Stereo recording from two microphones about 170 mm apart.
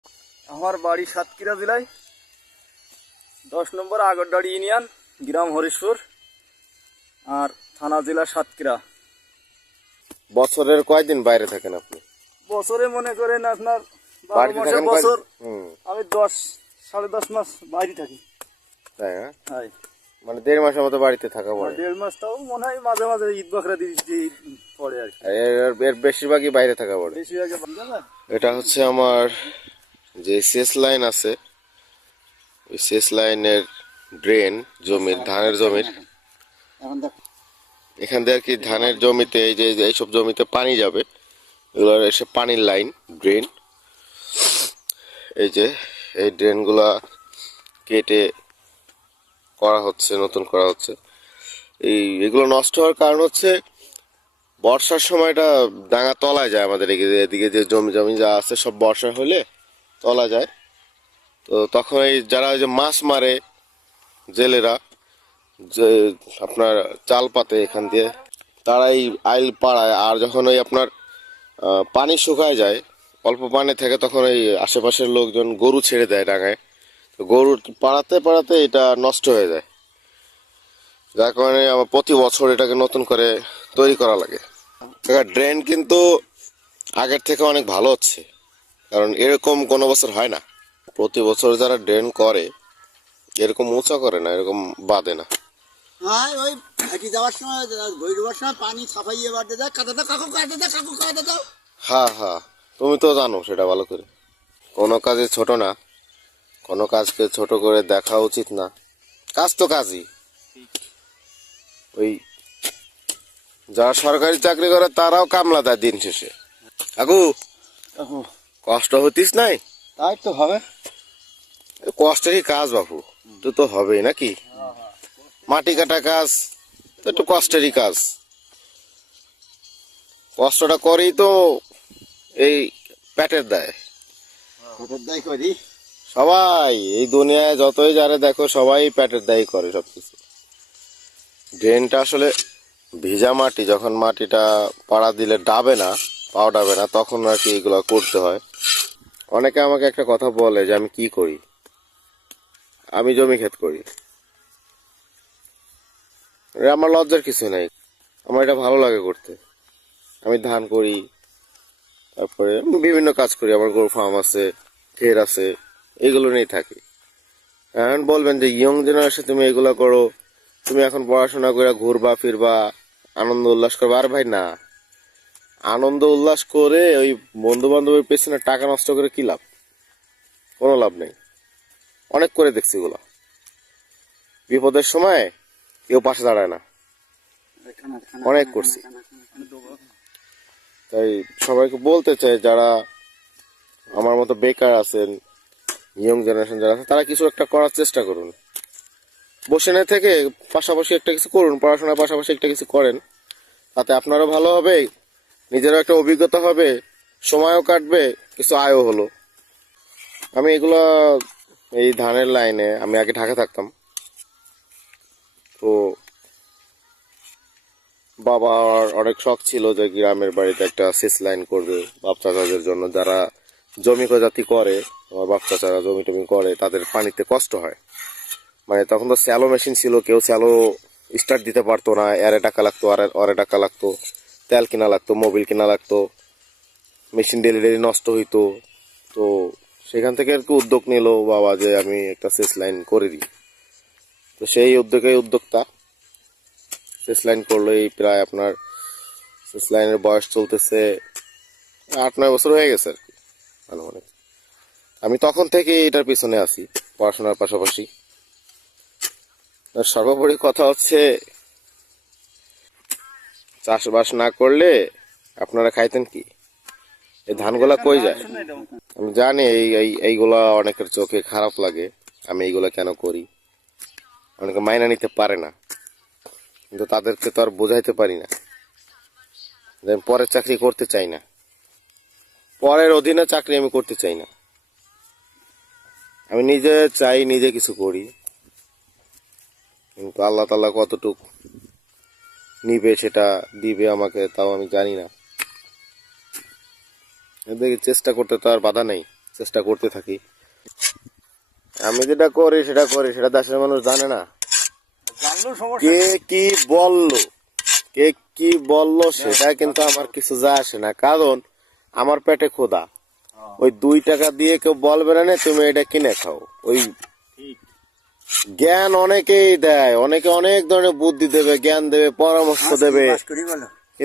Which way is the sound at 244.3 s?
10° right (ahead or behind).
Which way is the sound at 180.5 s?
20° right (ahead or behind).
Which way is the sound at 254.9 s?
25° right (ahead or behind).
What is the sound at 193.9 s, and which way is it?
Speech, 30° right (ahead or behind).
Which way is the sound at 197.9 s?
35° right (ahead or behind).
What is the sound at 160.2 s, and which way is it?
Speech, 35° right (ahead or behind).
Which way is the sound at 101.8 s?
25° right (ahead or behind).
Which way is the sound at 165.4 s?
40° right (ahead or behind).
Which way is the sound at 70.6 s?
20° right (ahead or behind).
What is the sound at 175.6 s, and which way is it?
Speech, 25° right (ahead or behind).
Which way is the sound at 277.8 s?
15° right (ahead or behind).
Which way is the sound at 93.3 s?
40° right (ahead or behind).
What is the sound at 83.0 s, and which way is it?
Speech, 20° right (ahead or behind).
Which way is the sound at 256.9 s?
30° right (ahead or behind).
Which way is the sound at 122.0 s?
15° right (ahead or behind).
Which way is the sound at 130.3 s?
30° right (ahead or behind).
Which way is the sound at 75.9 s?
15° right (ahead or behind).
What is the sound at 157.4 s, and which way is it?
Speech, 30° right (ahead or behind).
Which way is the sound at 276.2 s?
30° right (ahead or behind).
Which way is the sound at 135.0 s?
35° right (ahead or behind).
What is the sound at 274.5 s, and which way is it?
A man's voice, 10° right (ahead or behind).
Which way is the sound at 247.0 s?
25° right (ahead or behind).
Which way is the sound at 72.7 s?
20° right (ahead or behind).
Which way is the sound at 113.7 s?
5° right (ahead or behind).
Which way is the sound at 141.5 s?
10° right (ahead or behind).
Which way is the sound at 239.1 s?
30° right (ahead or behind).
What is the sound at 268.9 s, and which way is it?
Speech, 30° right (ahead or behind).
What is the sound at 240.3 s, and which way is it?
Speech, 15° right (ahead or behind).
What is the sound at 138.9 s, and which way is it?
Speech, 30° right (ahead or behind).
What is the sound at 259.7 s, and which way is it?
Speech, 35° right (ahead or behind).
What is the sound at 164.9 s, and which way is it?
Speech, 15° right (ahead or behind).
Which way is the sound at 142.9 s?
5° right (ahead or behind).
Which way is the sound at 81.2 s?
20° right (ahead or behind).